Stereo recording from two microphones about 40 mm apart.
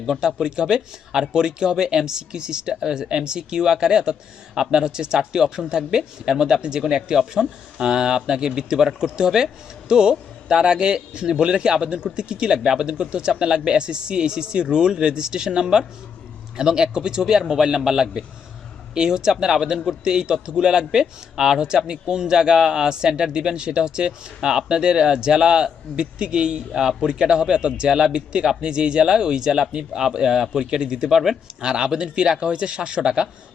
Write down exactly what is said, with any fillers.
ঘন্টা পরীক্ষা হবে আর পরীক্ষা হবে এমসিকিউ সিস্টেম এমসিকিউ আকারে, অর্থাৎ আপনার হচ্ছে চারটি অপশন থাকবে, এর মধ্যে আপনি যে কোনো একটি অপশন আপনাকে বৃত্তি ভরাট করতে হবে। তো তার আগে বলে রাখি আবেদন করতে কী কী লাগবে। আবেদন করতে হচ্ছে আপনার লাগবে SSC HSC role registration number এবং এক কপি ছবি আর মোবাইল নাম্বার লাগবে। এই হচ্ছে আপনার আবেদন করতে এই তথ্যগুলো লাগবে। আর হচ্ছে আপনি কোন জায়গা সেন্টার দিবেন সেটা হচ্ছে আপনাদের জেলা ভিত্তিক এই পরীক্ষাটা হবে, অর্থাৎ জেলা ভিত্তিক আপনি যেই জেলায় ওই জেলা আপনি পরীক্ষাটি দিতে পারবেন। আর আবেদন ফি রাখা হয়েছে সাতশো টাকা।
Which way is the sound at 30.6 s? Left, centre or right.
Centre.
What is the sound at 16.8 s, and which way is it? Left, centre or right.
A man's voice, centre.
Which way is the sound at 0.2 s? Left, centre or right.
Centre.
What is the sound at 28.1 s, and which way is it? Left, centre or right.
A man's voice, right.